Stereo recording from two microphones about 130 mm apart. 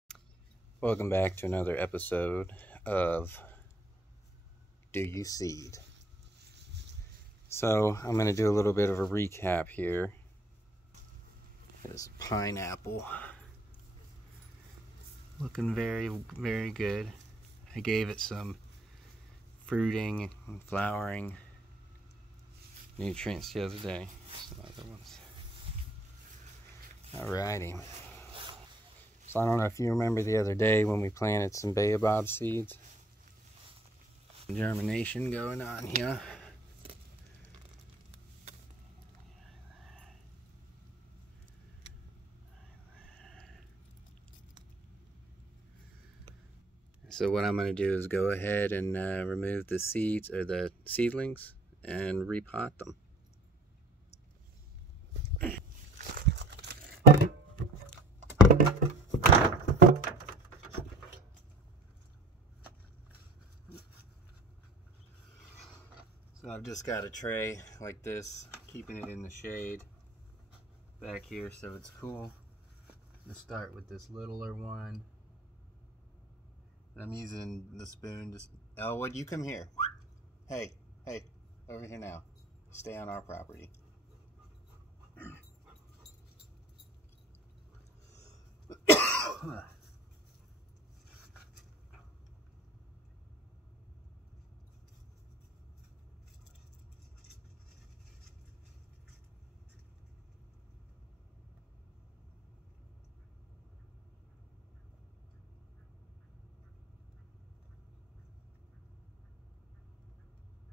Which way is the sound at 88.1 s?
60° left (ahead or behind).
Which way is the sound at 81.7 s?
20° left (ahead or behind).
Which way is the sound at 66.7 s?
25° left (ahead or behind).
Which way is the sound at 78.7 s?
15° left (ahead or behind).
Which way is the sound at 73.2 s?
5° left (ahead or behind).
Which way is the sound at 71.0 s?
Centre (ahead or behind).